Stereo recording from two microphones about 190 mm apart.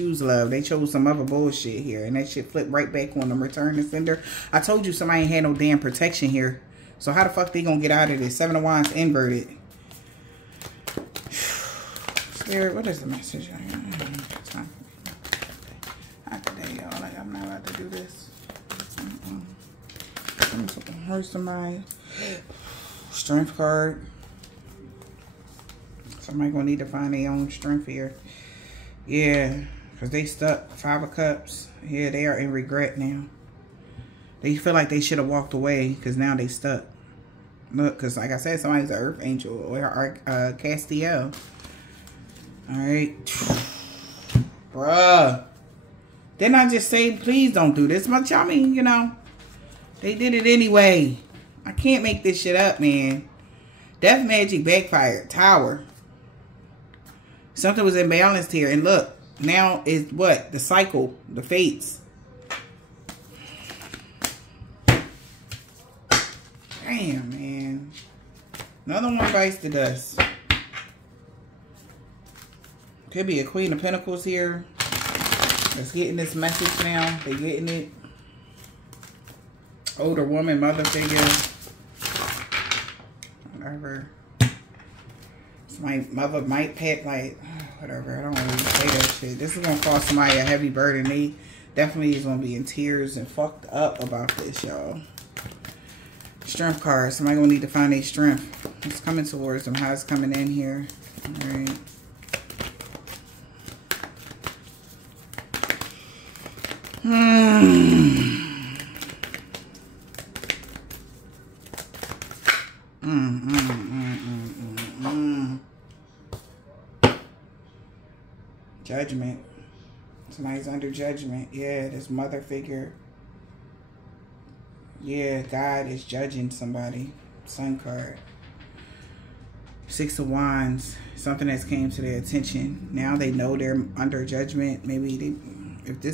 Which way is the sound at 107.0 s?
50° right (ahead or behind).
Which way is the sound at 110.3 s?
30° right (ahead or behind).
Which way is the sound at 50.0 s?
55° right (ahead or behind).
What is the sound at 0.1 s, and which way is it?
Speech, 45° right (ahead or behind).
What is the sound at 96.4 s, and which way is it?
Speech, 50° right (ahead or behind).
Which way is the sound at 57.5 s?
50° right (ahead or behind).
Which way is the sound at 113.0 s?
50° right (ahead or behind).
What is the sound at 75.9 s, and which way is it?
Speech, 25° right (ahead or behind).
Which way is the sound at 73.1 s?
40° right (ahead or behind).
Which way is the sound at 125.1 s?
35° right (ahead or behind).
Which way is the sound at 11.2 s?
45° right (ahead or behind).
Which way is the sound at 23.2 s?
40° right (ahead or behind).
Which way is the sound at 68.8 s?
40° right (ahead or behind).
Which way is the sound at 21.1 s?
25° right (ahead or behind).